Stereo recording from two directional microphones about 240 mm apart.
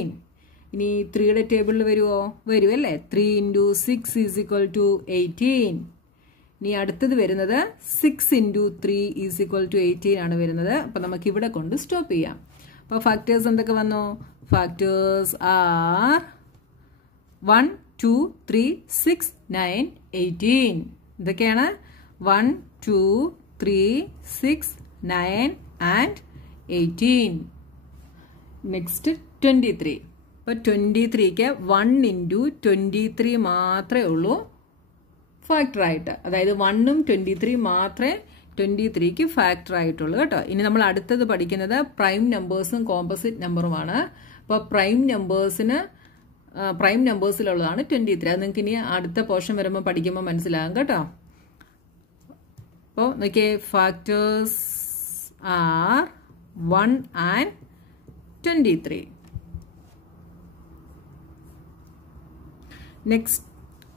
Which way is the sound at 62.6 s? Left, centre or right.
Left.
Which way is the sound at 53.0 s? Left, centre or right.
Left.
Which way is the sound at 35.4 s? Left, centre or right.
Left.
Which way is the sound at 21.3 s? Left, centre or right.
Left.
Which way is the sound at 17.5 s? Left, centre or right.
Left.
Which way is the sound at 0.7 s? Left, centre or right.
Left.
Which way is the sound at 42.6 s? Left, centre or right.
Left.